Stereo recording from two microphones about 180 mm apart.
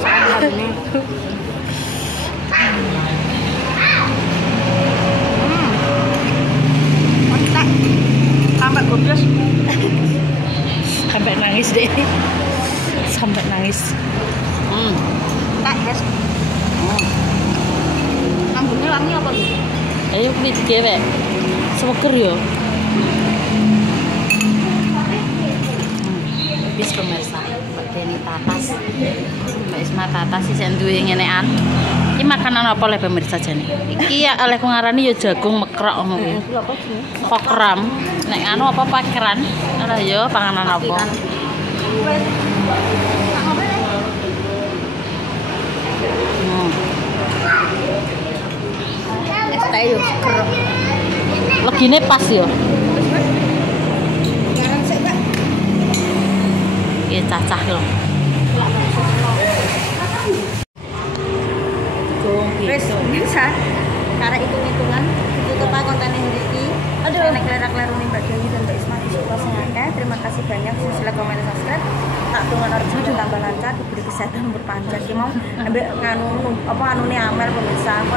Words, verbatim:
Mantap. Sampai goblok. Sampai nangis deh. Sampai nangis. Hmm. Tak, guys. Lambungnya wangi apa gitu? Ayo ini digewek. Seger yo. Habis pemirsa, Mbak Deni tatas. Mbak Isma tatas sih sing duwe ngenekan. Iki makanan apa le pemirsa jane? Iki ya oleh ngarani ya jagung mekrok ngono kuwi. Kokram. Nek anu apa pakeran? Ora yo panganan apa? Es teh yo seger. Legine pas yo. Sekarang sik, Kak. Iki cacah lho. Wes bisa karena hitung-hitungan ditutup konten ini. Aduh, nek klerak-kleru ning Mbak Dewi dan Mbak Isma disupport sangat. Terima kasih banyak. Silahkan komen dan subscribe. Tak tunggu rezeki tambah lancar, diberi kesehatan berpanjang. Ki mau ambek nganu apa anune amel pemirsa.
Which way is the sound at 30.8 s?
Centre (ahead or behind).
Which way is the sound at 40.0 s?
Centre (ahead or behind).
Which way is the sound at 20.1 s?
30° left (ahead or behind).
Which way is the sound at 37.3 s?
Centre (ahead or behind).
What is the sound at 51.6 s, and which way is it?
Speech, 25° left (ahead or behind).